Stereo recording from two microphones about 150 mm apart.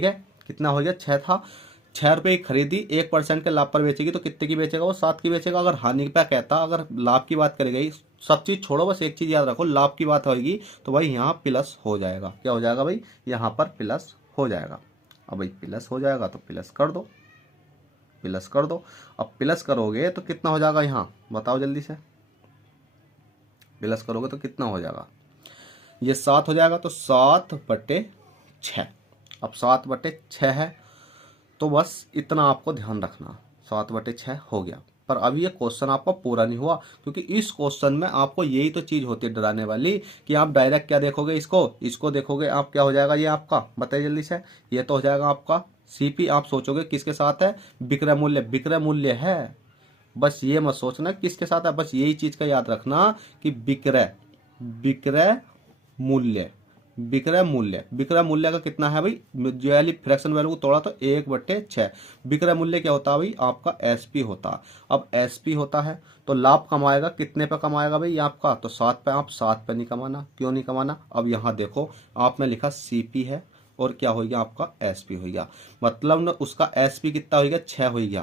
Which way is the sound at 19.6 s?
20° right (ahead or behind).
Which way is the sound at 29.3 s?
30° right (ahead or behind).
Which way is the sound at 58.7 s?
45° right (ahead or behind).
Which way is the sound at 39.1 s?
40° right (ahead or behind).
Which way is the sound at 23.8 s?
20° right (ahead or behind).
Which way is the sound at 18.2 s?
20° right (ahead or behind).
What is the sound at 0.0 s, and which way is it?
Speech, 30° right (ahead or behind).